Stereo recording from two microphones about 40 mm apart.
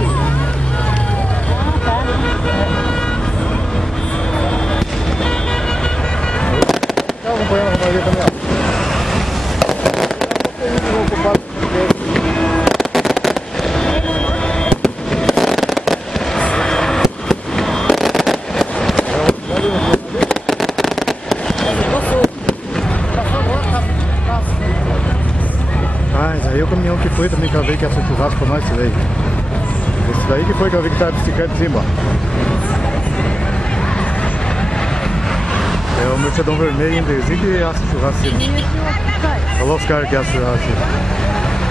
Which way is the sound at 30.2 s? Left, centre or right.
Left.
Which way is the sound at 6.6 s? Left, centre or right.
Centre.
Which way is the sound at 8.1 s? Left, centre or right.
Centre.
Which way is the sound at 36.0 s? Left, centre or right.
Left.